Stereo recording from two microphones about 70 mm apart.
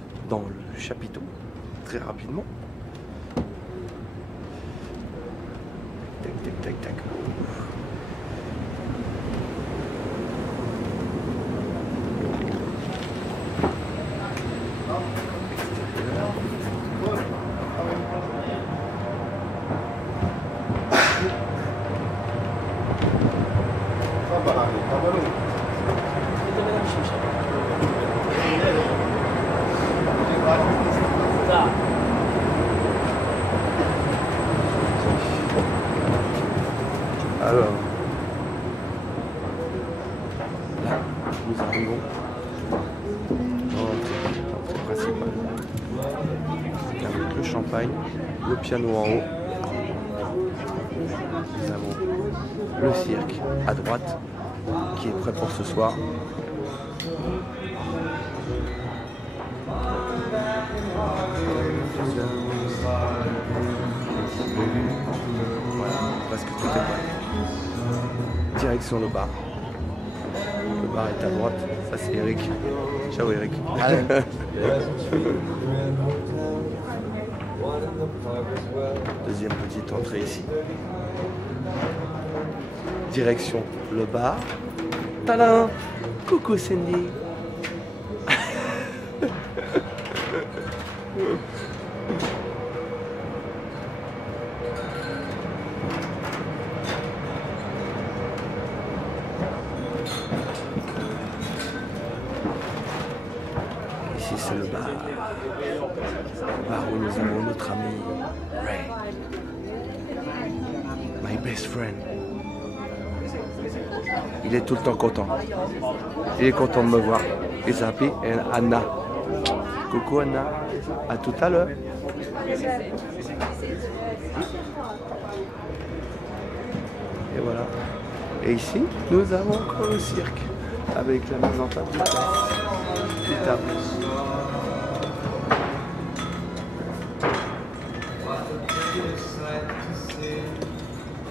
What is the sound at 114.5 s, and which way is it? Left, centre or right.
Speech, centre.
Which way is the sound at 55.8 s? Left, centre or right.
Centre.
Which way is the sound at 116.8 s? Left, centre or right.
Left.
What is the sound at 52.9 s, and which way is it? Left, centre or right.
Speech, centre.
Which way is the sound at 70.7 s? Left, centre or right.
Centre.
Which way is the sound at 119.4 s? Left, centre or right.
Centre.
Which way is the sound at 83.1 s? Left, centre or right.
Centre.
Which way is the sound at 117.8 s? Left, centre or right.
Centre.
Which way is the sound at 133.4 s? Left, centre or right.
Centre.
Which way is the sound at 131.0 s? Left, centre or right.
Centre.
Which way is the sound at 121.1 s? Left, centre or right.
Centre.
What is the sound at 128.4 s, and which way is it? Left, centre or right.
Speech, centre.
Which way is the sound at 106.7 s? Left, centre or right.
Centre.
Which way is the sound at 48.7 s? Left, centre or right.
Centre.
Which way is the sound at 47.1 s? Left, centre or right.
Centre.